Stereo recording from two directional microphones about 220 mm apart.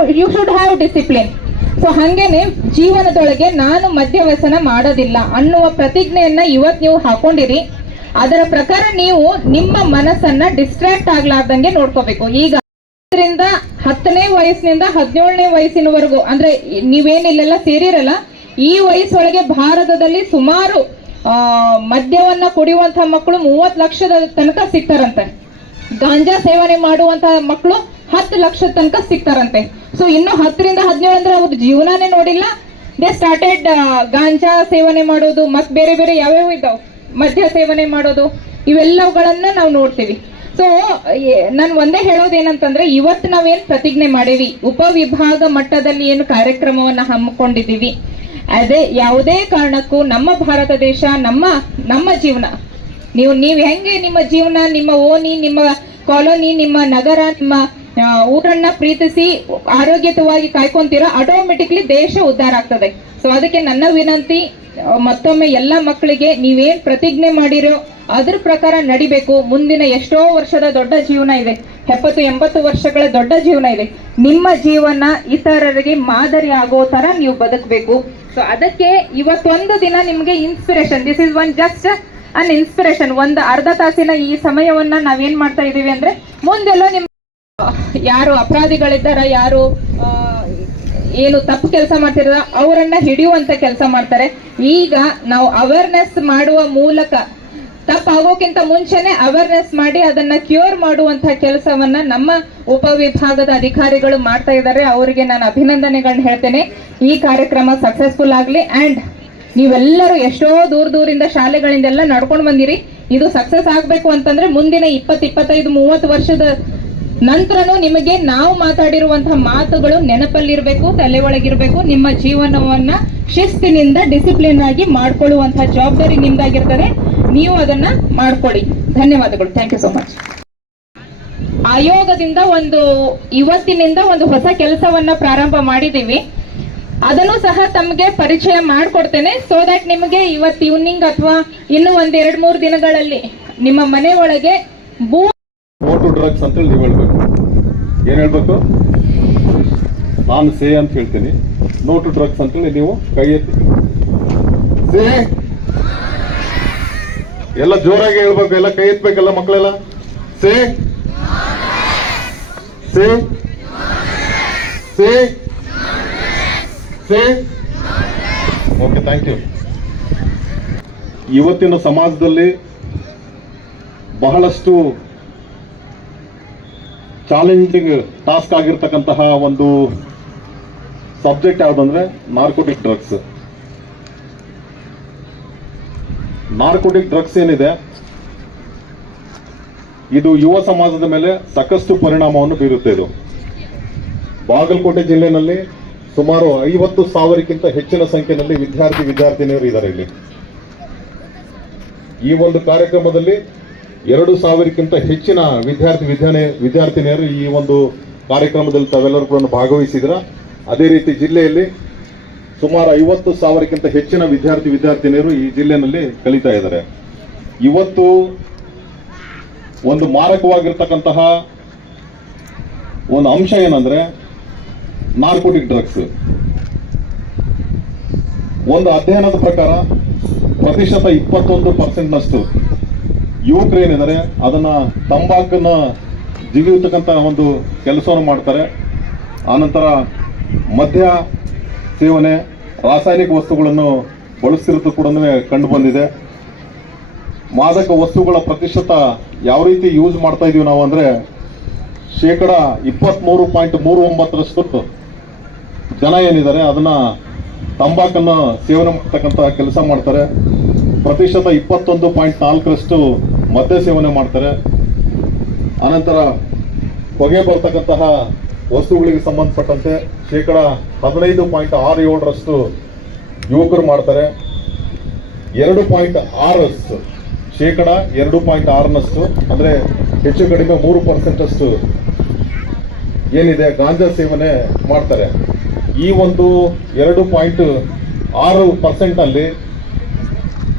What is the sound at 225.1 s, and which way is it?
Speech, 40° right (ahead or behind).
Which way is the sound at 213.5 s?
50° right (ahead or behind).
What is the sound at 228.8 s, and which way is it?
Speech, 35° right (ahead or behind).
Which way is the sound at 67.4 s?
40° right (ahead or behind).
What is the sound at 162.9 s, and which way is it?
A man's voice, 10° left (ahead or behind).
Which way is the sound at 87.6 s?
40° right (ahead or behind).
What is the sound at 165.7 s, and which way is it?
Crowd, 50° left (ahead or behind).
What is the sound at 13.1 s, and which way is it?
A child's voice, 40° right (ahead or behind).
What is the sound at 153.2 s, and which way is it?
A woman's voice, 40° right (ahead or behind).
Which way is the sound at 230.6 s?
45° right (ahead or behind).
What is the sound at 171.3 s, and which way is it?
Speech, 35° right (ahead or behind).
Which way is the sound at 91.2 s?
40° right (ahead or behind).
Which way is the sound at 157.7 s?
10° left (ahead or behind).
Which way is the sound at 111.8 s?
45° right (ahead or behind).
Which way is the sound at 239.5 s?
45° right (ahead or behind).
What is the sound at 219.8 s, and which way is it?
A man's voice, 40° right (ahead or behind).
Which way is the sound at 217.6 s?
45° right (ahead or behind).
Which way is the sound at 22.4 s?
35° right (ahead or behind).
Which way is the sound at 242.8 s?
50° right (ahead or behind).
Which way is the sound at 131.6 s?
35° right (ahead or behind).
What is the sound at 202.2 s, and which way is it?
A man's voice, 50° left (ahead or behind).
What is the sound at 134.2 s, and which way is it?
A woman's voice, 35° right (ahead or behind).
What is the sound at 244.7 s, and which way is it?
Speech, 40° right (ahead or behind).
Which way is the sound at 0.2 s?
35° right (ahead or behind).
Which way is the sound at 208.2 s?
25° left (ahead or behind).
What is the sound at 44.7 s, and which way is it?
A woman's voice, 45° right (ahead or behind).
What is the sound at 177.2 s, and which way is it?
A man's voice, 45° right (ahead or behind).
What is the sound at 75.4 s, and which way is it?
A woman's voice, 10° left (ahead or behind).